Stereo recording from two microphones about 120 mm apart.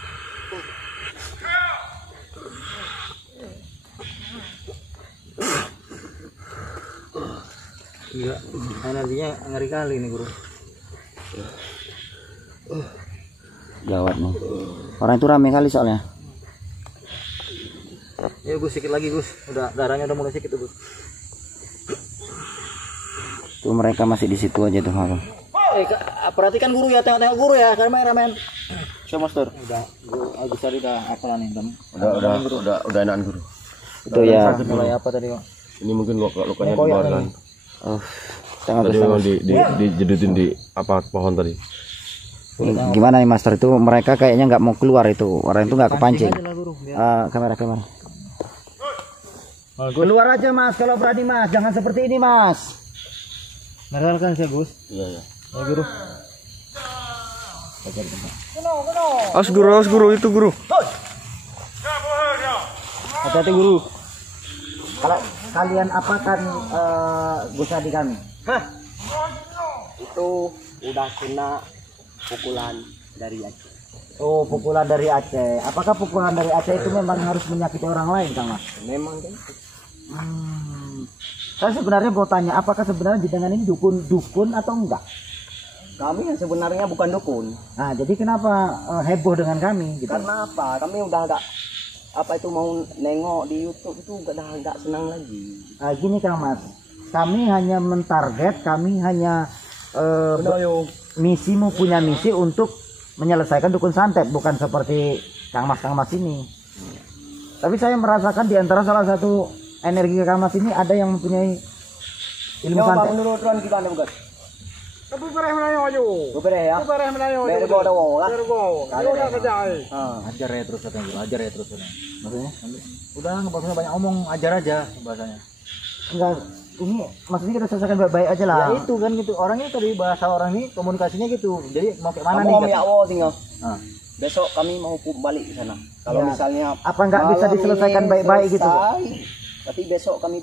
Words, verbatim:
Iya, energinya ngeri kali nih guru. Gawat nih. Orang itu rame kali soalnya. Ya Gus, sedikit lagi Gus. Udah darahnya udah mulai sedikit tuh Gus. Tuh mereka masih di situ aja tuh. Eh, perhatikan guru ya, tengok-tengok guru ya, kameramen. Siapa master? Udah, guru Agus tadi udah apa nih? Udah, udah, udah, udah, udah, udah enakan guru. Itu ya. Mulai apa tadi Pak? Ini mungkin luka-lukanya di luar kan. Oh, tadi memang di, di, dijedutin di apa pohon tadi. Gimana nih master, itu mereka kayaknya nggak mau keluar itu, orang itu nggak kepancing. Uh, kamera kamera. Keluar aja mas, kalau berani mas, jangan seperti ini mas. Meralkan saya Gus. Iya ya. Oh guru. As guru, as guru itu guru. Hati-hati guru. Kalau kalian apakan uh, Gus Adi kami? Hah? Itu udah kena pukulan dari Aceh. Oh, pukulan dari Aceh. Apakah pukulan dari Aceh itu memang harus menyakiti orang lain, Kang Mas? Memang kan. Hmm. Saya sebenarnya mau tanya, apakah sebenarnya jenengan ini dukun dukun atau enggak? Kami yang sebenarnya bukan dukun. Nah, jadi kenapa uh, heboh dengan kami? Gitu? Karena apa? Kami udah enggak apa itu mau nengok di YouTube itu udah enggak senang lagi. Nah, gini Kang Mas, kami hanya mentarget, kami hanya uh, misimu punya misi untuk menyelesaikan dukun santet, bukan seperti Kang Mas Kang Mas ini. Hmm. Tapi saya merasakan di antara salah satu energi Kang Mas ini ada yang mempunyai ilmu ya, santet. Menurut Ron gimana bukan? Tapi bereh menayo ayo. Bereh ya. Bereh menayo ayo. Bergo dawo lah. Bergo. Ayo udah kerja. Heeh, ajar ya terus katanya. Ajar ya terus katanya. Maksudnya? Udah enggak usah banyak omong, ajar aja bahasanya. Enggak, ini maksudnya kita selesaikan baik-baik aja lah. Ya itu kan gitu. Orangnya tadi bahasa orang ini komunikasinya gitu. Jadi mau ke mana nih? Kamu ya wo tinggal. Nah. Besok kami mau balik ke sana. Kalau ya, misalnya apa enggak bisa diselesaikan baik-baik gitu? Tapi besok kami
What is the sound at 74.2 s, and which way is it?
Speech, 20° right (ahead or behind).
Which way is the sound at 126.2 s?
5° right (ahead or behind).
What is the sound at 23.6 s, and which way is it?
Speech, 20° left (ahead or behind).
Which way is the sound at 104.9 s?
20° left (ahead or behind).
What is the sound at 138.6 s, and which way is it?
Speech, 35° right (ahead or behind).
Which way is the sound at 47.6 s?
55° right (ahead or behind).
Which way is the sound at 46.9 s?
25° right (ahead or behind).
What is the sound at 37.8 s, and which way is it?
A man's voice, centre (ahead or behind).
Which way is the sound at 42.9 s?
30° right (ahead or behind).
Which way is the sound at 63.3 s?
60° right (ahead or behind).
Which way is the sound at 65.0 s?
30° right (ahead or behind).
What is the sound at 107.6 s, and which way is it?
A man's voice, 10° left (ahead or behind).